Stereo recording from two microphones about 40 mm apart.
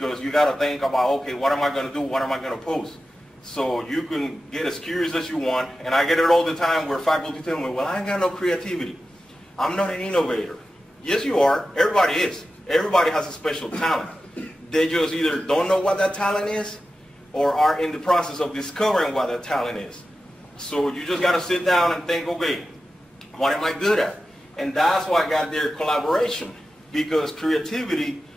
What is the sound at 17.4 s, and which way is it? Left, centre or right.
A man's voice, centre.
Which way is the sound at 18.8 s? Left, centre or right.
Centre.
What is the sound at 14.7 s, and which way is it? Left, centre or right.
A man's voice, centre.